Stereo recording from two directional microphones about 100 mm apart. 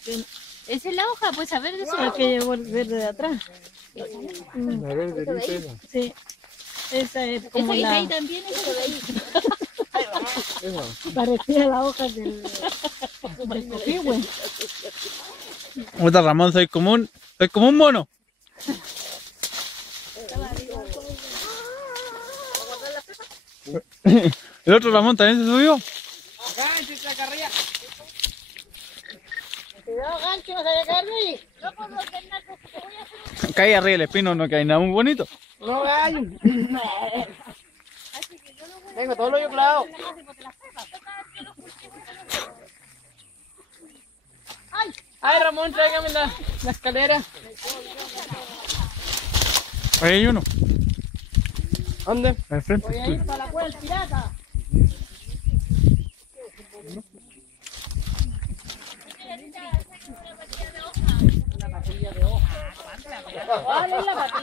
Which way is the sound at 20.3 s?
30° left (ahead or behind).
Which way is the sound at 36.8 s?
70° right (ahead or behind).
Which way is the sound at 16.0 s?
10° left (ahead or behind).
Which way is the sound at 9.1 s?
30° left (ahead or behind).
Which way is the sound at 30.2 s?
30° left (ahead or behind).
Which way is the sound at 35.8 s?
60° right (ahead or behind).